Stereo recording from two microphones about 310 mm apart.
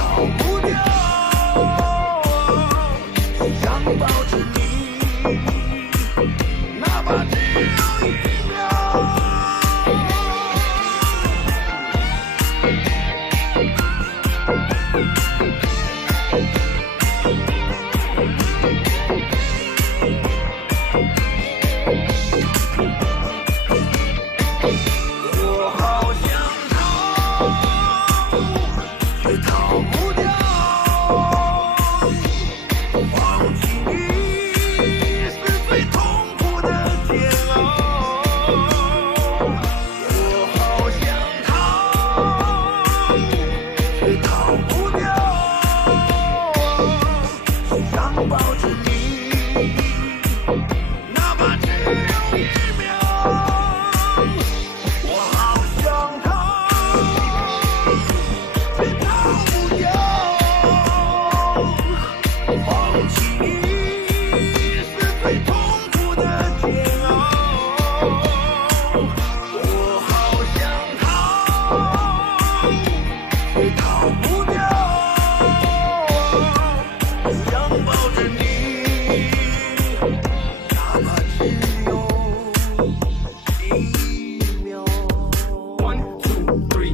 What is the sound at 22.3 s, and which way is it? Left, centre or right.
Music, right.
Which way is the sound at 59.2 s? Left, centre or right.
Left.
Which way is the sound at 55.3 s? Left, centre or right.
Right.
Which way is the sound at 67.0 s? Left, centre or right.
Left.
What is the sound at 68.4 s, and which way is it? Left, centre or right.
Music, right.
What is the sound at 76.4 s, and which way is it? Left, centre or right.
Music, right.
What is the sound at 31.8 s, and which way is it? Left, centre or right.
Music, left.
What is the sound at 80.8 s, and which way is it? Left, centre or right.
Music, left.